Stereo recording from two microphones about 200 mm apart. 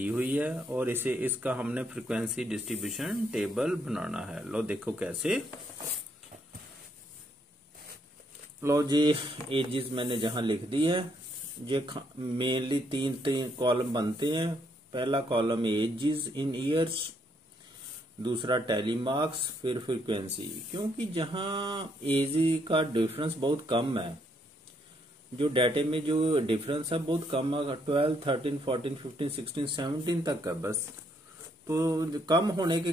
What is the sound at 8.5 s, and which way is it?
Speech, 15° right (ahead or behind).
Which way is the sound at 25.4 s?
25° right (ahead or behind).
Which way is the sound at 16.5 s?
25° right (ahead or behind).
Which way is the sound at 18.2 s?
25° right (ahead or behind).